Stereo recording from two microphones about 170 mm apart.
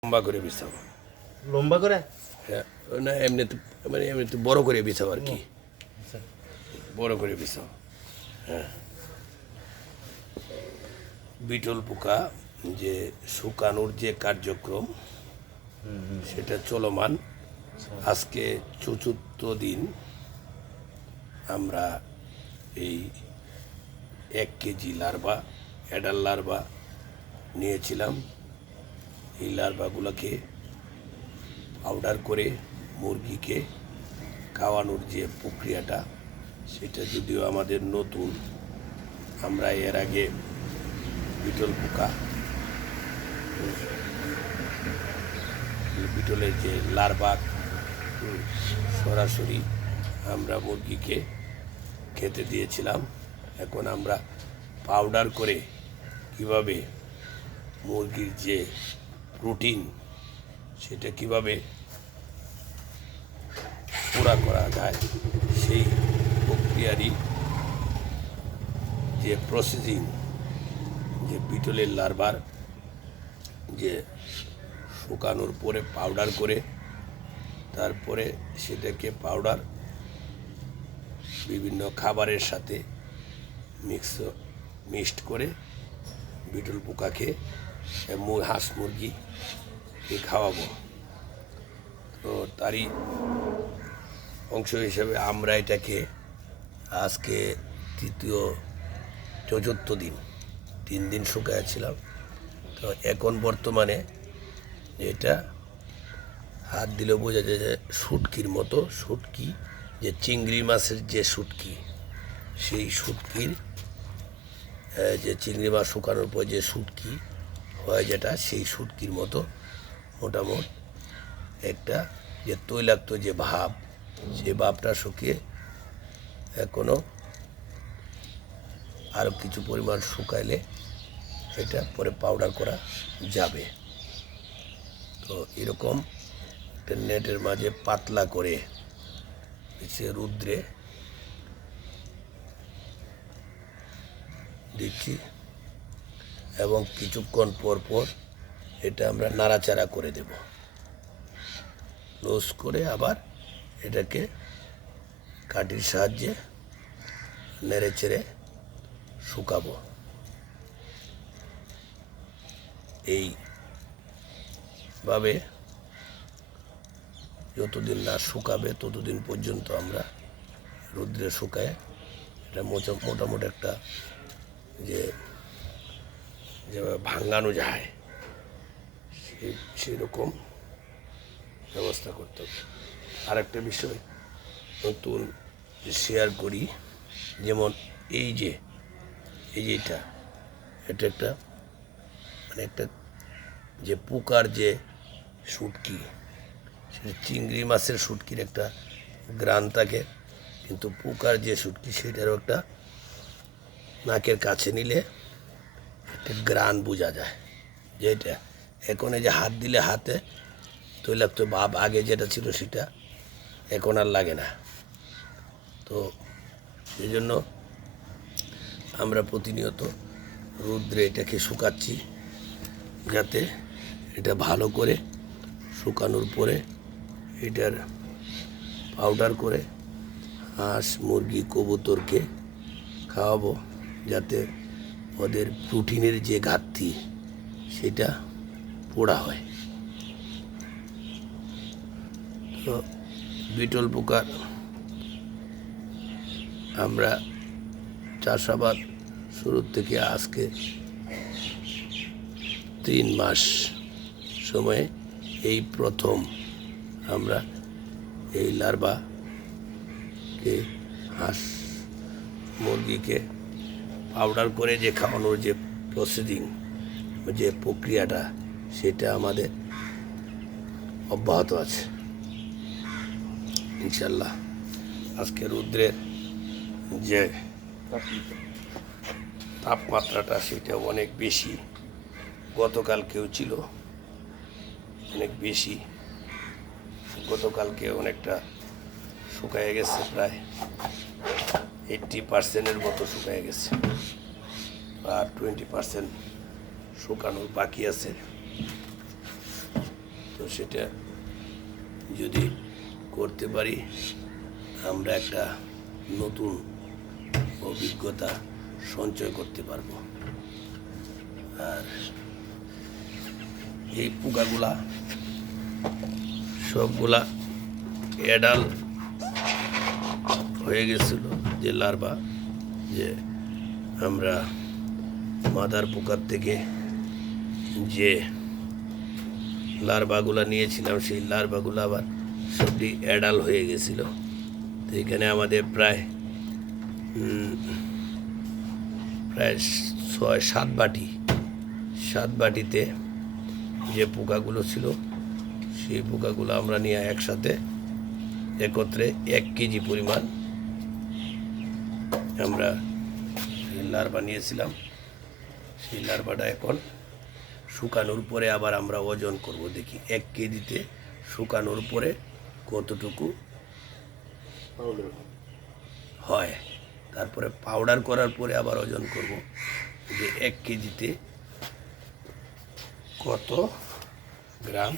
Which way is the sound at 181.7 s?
5° right (ahead or behind).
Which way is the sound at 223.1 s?
15° right (ahead or behind).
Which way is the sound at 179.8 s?
15° right (ahead or behind).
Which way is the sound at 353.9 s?
5° right (ahead or behind).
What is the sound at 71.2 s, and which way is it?
Speech, 15° right (ahead or behind).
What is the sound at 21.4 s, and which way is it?
Speech, 20° right (ahead or behind).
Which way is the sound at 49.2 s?
20° right (ahead or behind).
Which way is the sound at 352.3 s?
10° right (ahead or behind).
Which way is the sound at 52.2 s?
15° right (ahead or behind).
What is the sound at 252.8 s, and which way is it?
Speech, 30° right (ahead or behind).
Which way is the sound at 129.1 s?
20° right (ahead or behind).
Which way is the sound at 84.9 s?
10° right (ahead or behind).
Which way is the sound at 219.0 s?
25° right (ahead or behind).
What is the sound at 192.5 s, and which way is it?
Speech, 25° right (ahead or behind).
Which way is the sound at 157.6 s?
25° right (ahead or behind).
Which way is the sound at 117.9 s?
20° right (ahead or behind).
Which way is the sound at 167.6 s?
25° right (ahead or behind).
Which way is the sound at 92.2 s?
10° right (ahead or behind).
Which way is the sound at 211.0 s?
30° right (ahead or behind).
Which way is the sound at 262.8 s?
20° right (ahead or behind).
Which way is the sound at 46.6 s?
20° right (ahead or behind).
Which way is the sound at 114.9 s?
20° right (ahead or behind).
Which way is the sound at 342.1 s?
5° right (ahead or behind).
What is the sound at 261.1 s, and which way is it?
Speech, 20° right (ahead or behind).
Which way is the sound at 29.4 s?
15° right (ahead or behind).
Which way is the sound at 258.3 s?
20° right (ahead or behind).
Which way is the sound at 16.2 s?
20° right (ahead or behind).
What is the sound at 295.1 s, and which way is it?
A man's voice, 5° right (ahead or behind).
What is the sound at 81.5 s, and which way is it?
Speech, 15° right (ahead or behind).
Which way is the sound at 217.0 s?
30° right (ahead or behind).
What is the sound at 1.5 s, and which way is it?
Speech, 25° right (ahead or behind).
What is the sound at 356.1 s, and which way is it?
Speech, 5° right (ahead or behind).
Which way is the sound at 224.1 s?
30° right (ahead or behind).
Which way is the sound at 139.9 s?
10° right (ahead or behind).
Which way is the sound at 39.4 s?
20° right (ahead or behind).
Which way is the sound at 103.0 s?
20° right (ahead or behind).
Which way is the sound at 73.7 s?
15° right (ahead or behind).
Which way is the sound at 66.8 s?
15° right (ahead or behind).